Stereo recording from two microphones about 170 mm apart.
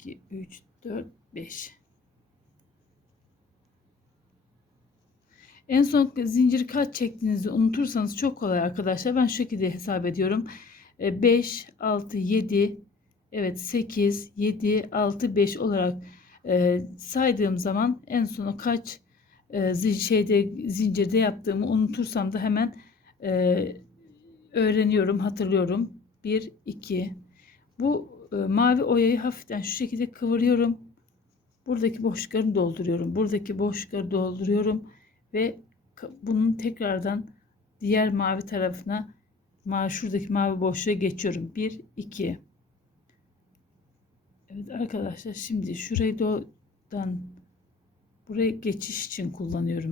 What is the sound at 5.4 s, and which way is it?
A woman's voice, 55° left (ahead or behind).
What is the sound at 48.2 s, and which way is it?
Speech, 55° left (ahead or behind).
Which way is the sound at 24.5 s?
75° left (ahead or behind).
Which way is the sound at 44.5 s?
50° left (ahead or behind).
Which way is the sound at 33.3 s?
55° left (ahead or behind).